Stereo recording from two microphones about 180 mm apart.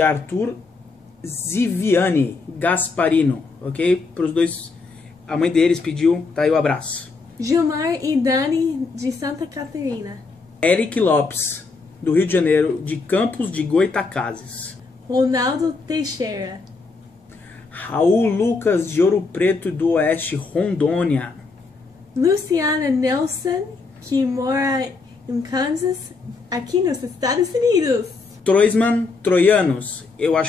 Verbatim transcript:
Arthur Ziviani Gasparino, ok? Para os dois, a mãe deles pediu, tá aí o abraço. Gilmar e Dani de Santa Catarina. Eric Lopes, do Rio de Janeiro, de Campos de Goitacazes. Ronaldo Teixeira. Raul Lucas de Ouro Preto do Oeste, Rondônia. Luciana Nelson, que mora em Kansas, aqui nos Estados Unidos. Troisman Troianos, eu acho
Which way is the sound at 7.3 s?
20° right (ahead or behind).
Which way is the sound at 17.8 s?
10° left (ahead or behind).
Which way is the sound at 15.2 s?
20° right (ahead or behind).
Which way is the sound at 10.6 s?
5° left (ahead or behind).